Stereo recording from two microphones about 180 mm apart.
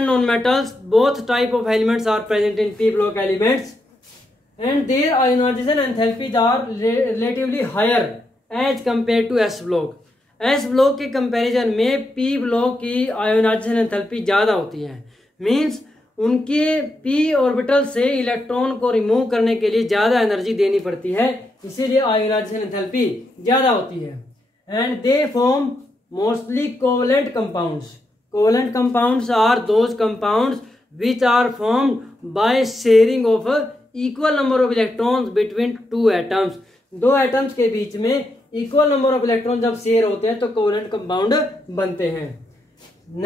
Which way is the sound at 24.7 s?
20° left (ahead or behind).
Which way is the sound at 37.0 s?
15° left (ahead or behind).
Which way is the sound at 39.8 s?
35° left (ahead or behind).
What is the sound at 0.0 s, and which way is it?
Speech, 5° left (ahead or behind).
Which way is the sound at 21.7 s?
20° left (ahead or behind).